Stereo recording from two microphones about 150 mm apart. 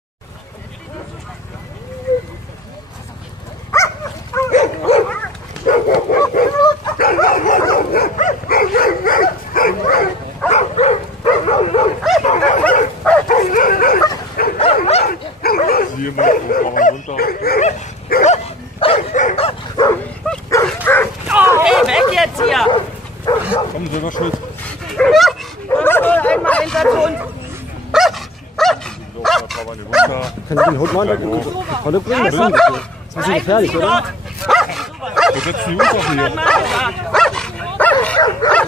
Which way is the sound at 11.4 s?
45° left (ahead or behind).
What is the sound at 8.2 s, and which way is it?
Dog, 65° left (ahead or behind).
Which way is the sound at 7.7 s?
90° left.